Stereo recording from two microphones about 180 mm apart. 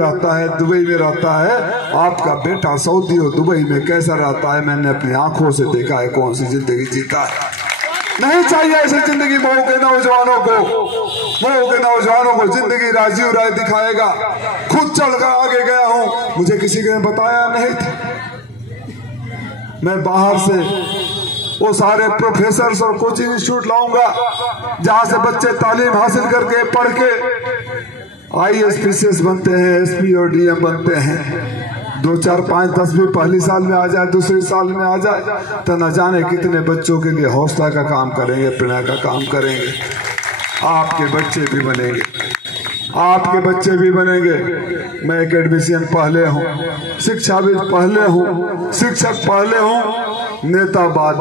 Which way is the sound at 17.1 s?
65° left (ahead or behind).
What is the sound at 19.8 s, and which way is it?
A man's voice, 65° left (ahead or behind).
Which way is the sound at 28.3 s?
60° left (ahead or behind).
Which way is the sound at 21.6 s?
65° left (ahead or behind).